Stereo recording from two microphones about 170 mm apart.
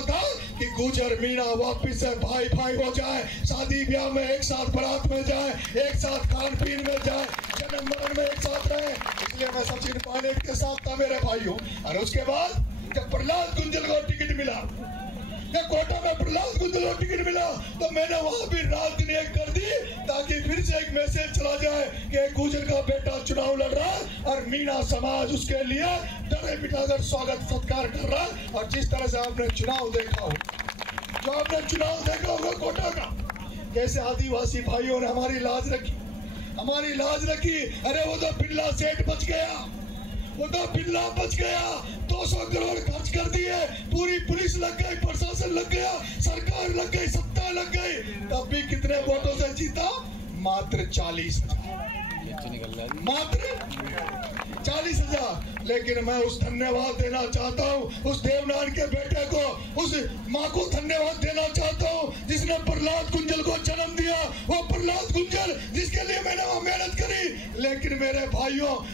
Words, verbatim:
था कि गुजर मीणा वापिस से भाई भाई हो जाए, शादी ब्याह में एक साथ बारात में जाए, एक साथ खान पीन में जाए, जन्म मरण में एक साथ रहे। इसलिए मैं सचिन पायलट के साथ था मेरे भाइयों। और उसके बाद जब प्रहलाद गुंजल को टिकट मिला, कोटा में प्रहलाद गुंजल को टिकट मिला, तो मैंने वहां भी राजनीति एक कर दी ताकि फिर से एक मैसेज चला जाए कि गुजर का बेटा चुनाव लड़ रहा और मीणा समाज उसके लिए डरे बिठाकर स्वागत सत्कार कर रहा। और जिस तरह से आपने चुनाव देखा हो, जो आपने चुनाव देखा होगा कोटा का, कैसे आदिवासी भाइयों ने हमारी लाज रखी, हमारी लाज रखी। अरे वो तो बिरला सेठ बच गया, वो तो बिरला बच गया, दो सौ करोड़ खर्च कर दिए, पूरी पुलिस लग गई, प्रशासन लग गया, सरकार लग गई, सत्ता लग गई, तब भी कितने वोटों से जीता? मात्र चालीस हजार, मात्र चालीस हजार। लेकिन मैं उस धन्यवाद देना चाहता हूँ उस देवनार के बेटे को, उस माँ को धन्यवाद देना चाहता हूँ जिसने प्रहलाद गुंजल को जन्म दिया। वो प्रहलाद गुंजल जिसके लिए मैंने वहां मेहनत करी। लेकिन मेरे भाइयों,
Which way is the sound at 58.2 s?
45° left (ahead or behind).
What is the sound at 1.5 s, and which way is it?
A man's voice, 70° left (ahead or behind).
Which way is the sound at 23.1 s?
40° left (ahead or behind).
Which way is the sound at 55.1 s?
65° left (ahead or behind).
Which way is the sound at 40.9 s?
40° left (ahead or behind).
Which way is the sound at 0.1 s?
50° left (ahead or behind).